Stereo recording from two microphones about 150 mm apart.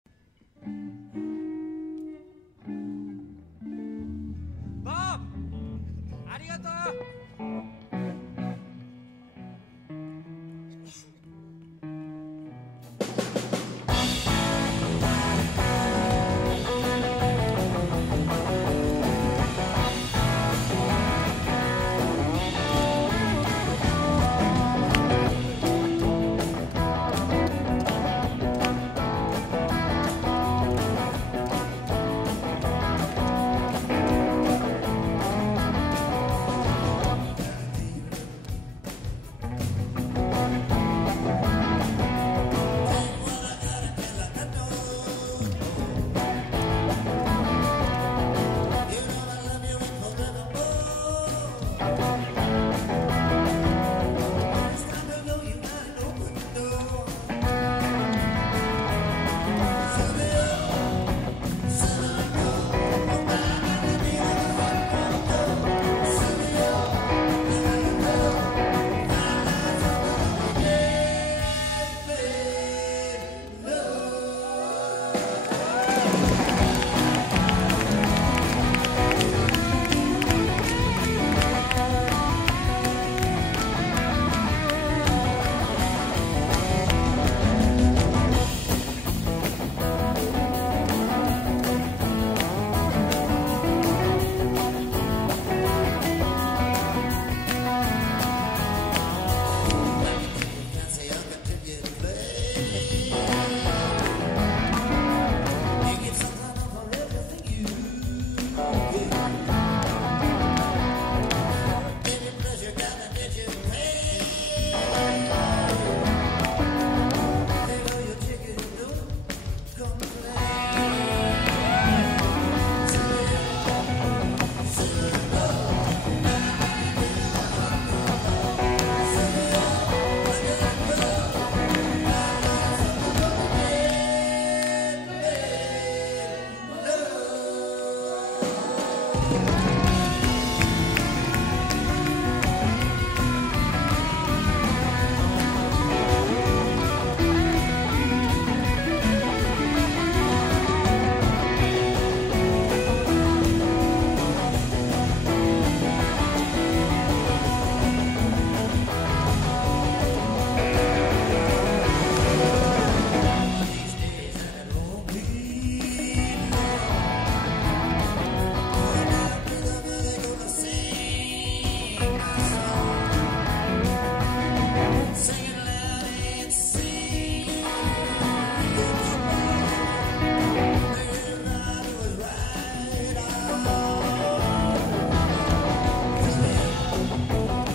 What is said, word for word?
Bob! ありがとう。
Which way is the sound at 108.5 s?
20° left (ahead or behind).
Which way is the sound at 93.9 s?
15° left (ahead or behind).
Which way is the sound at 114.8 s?
30° left (ahead or behind).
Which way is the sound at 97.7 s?
20° left (ahead or behind).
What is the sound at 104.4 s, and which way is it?
Music, 20° left (ahead or behind).